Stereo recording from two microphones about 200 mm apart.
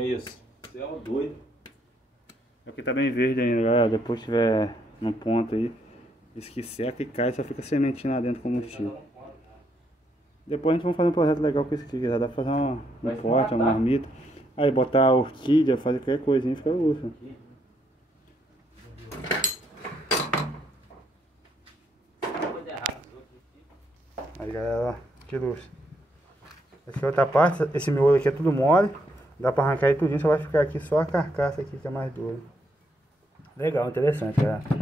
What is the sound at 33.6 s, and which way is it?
Speech, 10° left (ahead or behind).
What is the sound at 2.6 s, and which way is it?
A man's voice, 65° left (ahead or behind).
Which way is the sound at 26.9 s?
5° left (ahead or behind).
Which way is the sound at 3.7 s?
25° left (ahead or behind).